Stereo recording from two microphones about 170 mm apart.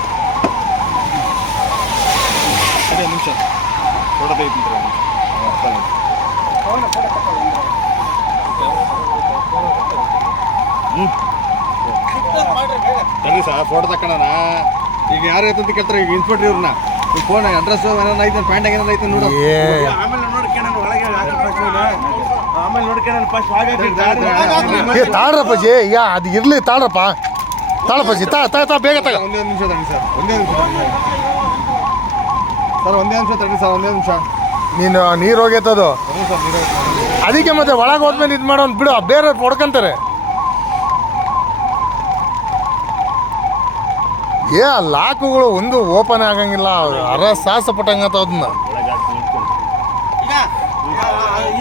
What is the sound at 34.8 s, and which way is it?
Speech, 10° right (ahead or behind).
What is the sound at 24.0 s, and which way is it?
Speech, 65° right (ahead or behind).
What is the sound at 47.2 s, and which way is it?
Speech, centre (ahead or behind).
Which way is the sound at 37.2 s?
15° right (ahead or behind).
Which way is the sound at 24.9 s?
10° right (ahead or behind).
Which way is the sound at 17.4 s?
70° right (ahead or behind).